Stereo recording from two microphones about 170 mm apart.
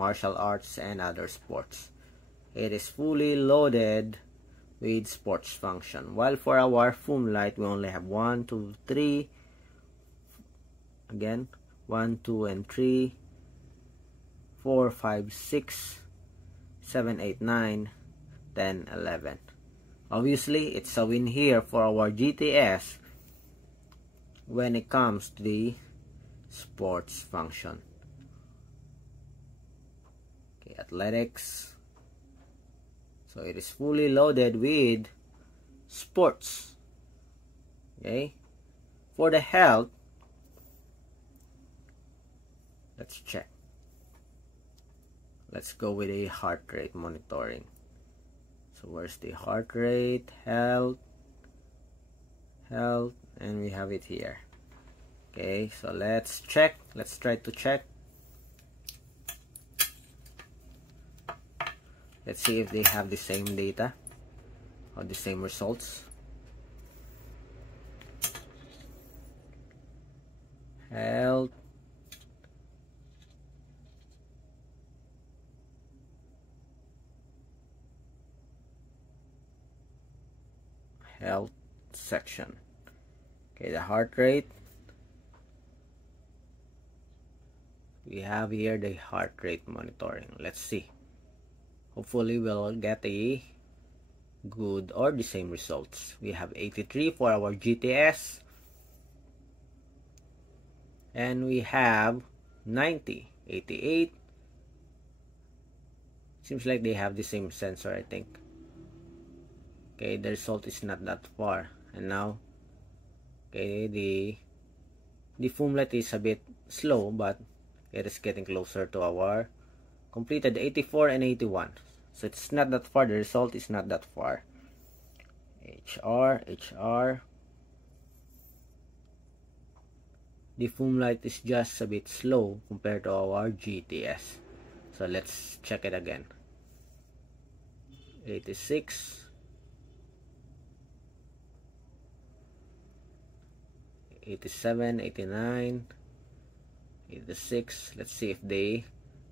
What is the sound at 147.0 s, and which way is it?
Speech, 5° right (ahead or behind).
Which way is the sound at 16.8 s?
10° left (ahead or behind).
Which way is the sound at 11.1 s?
10° left (ahead or behind).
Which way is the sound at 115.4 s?
5° right (ahead or behind).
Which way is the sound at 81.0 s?
10° left (ahead or behind).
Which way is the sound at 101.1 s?
Centre (ahead or behind).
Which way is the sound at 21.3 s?
10° left (ahead or behind).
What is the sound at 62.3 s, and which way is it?
Speech, 15° left (ahead or behind).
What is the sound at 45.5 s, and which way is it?
Speech, 20° left (ahead or behind).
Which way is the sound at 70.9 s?
10° left (ahead or behind).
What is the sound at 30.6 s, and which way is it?
Speech, 20° left (ahead or behind).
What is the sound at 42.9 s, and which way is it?
Speech, 15° left (ahead or behind).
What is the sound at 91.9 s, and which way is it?
Speech, 5° right (ahead or behind).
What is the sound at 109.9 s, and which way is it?
Speech, centre (ahead or behind).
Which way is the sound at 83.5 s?
10° left (ahead or behind).